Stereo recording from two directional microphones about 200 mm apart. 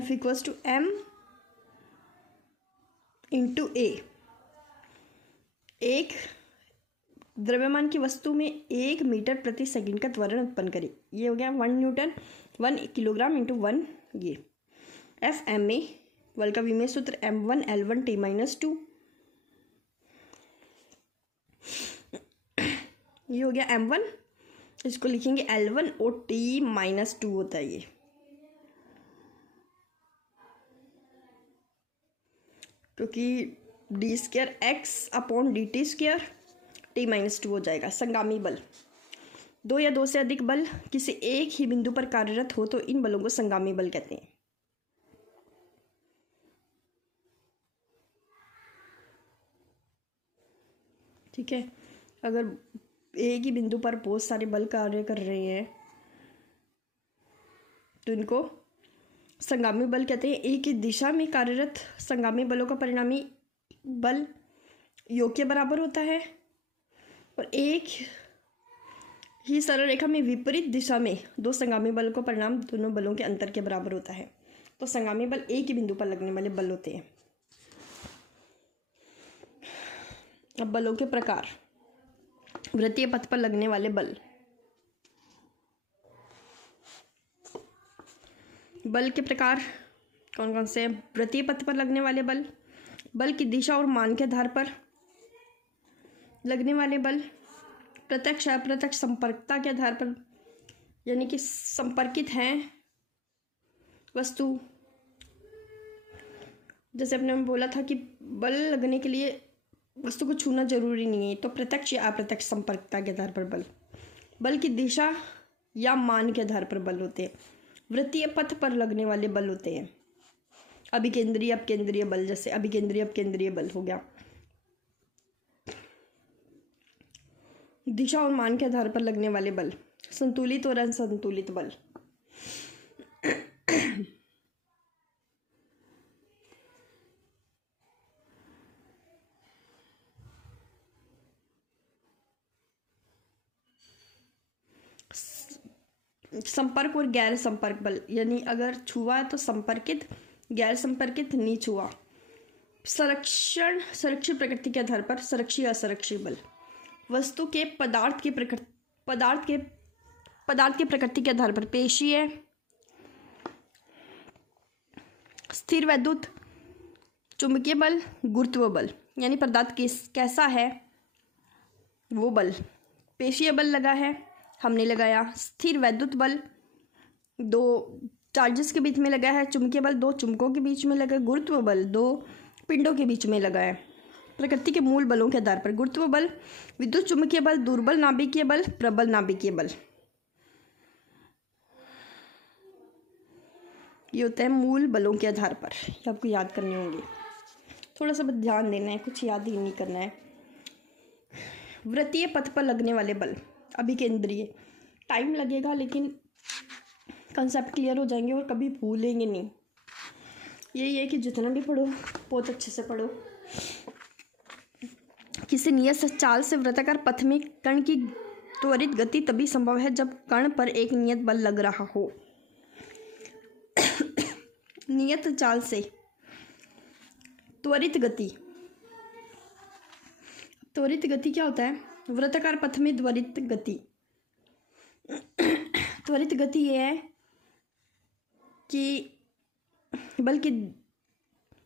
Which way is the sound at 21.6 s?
35° left (ahead or behind).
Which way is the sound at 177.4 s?
45° left (ahead or behind).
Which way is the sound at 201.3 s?
35° left (ahead or behind).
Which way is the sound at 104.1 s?
40° left (ahead or behind).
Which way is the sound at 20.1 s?
35° left (ahead or behind).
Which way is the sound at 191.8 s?
45° left (ahead or behind).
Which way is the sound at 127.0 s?
40° left (ahead or behind).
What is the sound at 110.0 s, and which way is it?
Speech, 40° left (ahead or behind).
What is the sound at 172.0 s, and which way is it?
Speech, 45° left (ahead or behind).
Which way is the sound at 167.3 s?
50° left (ahead or behind).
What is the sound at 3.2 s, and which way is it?
Speech, 35° left (ahead or behind).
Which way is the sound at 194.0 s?
45° left (ahead or behind).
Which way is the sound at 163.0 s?
45° left (ahead or behind).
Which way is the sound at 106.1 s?
40° left (ahead or behind).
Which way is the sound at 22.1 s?
40° left (ahead or behind).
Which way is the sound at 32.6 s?
40° left (ahead or behind).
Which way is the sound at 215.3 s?
45° left (ahead or behind).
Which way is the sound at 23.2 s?
40° left (ahead or behind).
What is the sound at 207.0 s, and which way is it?
Speech, 35° left (ahead or behind).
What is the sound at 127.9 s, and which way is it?
Speech, 40° left (ahead or behind).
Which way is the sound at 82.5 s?
40° left (ahead or behind).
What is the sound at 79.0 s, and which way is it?
Gasp, 35° left (ahead or behind).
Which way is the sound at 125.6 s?
40° left (ahead or behind).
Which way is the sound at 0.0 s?
40° left (ahead or behind).